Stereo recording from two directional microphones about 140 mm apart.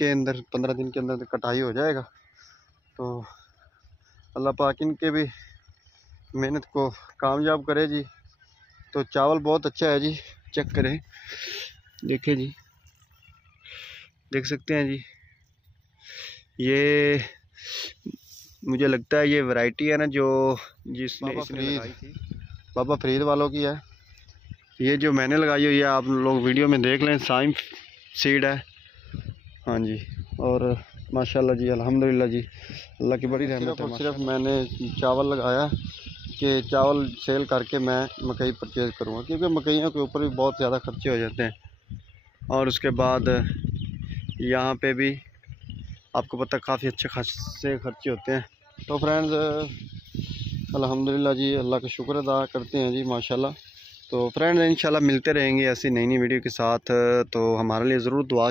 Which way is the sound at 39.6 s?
35° right (ahead or behind).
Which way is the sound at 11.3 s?
40° right (ahead or behind).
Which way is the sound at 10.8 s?
15° right (ahead or behind).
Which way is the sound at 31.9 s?
35° left (ahead or behind).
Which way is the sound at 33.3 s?
70° left (ahead or behind).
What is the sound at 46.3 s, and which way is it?
Speech, 20° right (ahead or behind).